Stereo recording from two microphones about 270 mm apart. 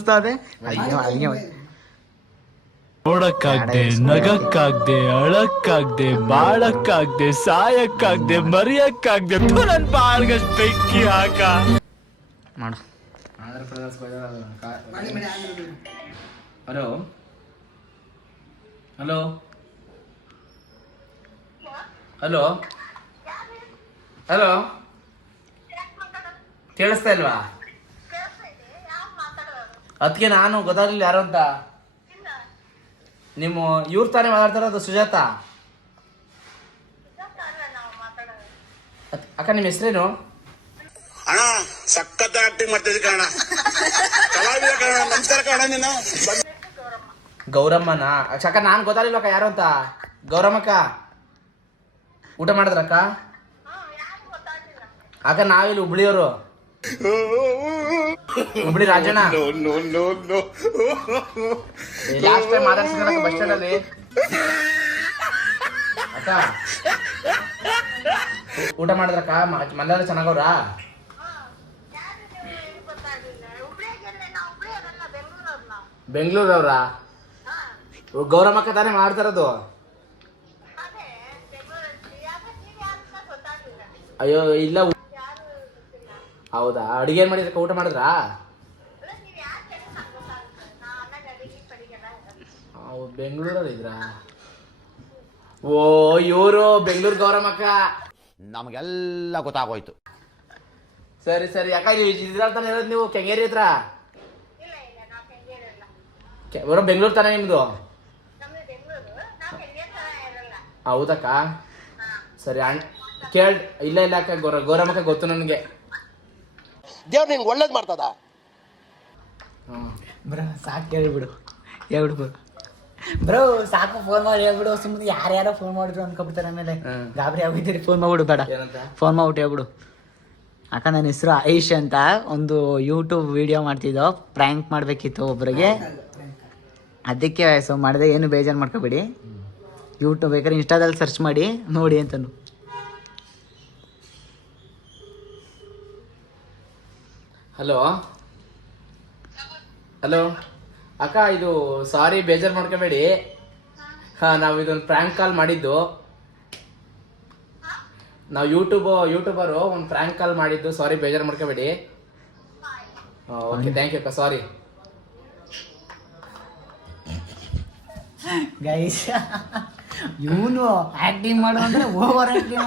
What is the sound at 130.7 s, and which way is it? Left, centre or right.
A woman's voice, centre.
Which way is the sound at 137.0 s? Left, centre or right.
Centre.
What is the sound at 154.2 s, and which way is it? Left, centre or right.
Speech, centre.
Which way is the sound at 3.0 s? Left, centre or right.
Centre.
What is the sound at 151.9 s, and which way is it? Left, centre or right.
Speech, centre.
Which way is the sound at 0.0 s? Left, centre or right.
Centre.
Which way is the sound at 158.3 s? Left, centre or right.
Centre.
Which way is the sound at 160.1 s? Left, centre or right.
Centre.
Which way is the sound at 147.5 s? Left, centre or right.
Centre.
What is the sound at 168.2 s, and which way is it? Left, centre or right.
Speech, centre.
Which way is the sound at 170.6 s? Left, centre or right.
Centre.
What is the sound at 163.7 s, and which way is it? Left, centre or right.
Speech, centre.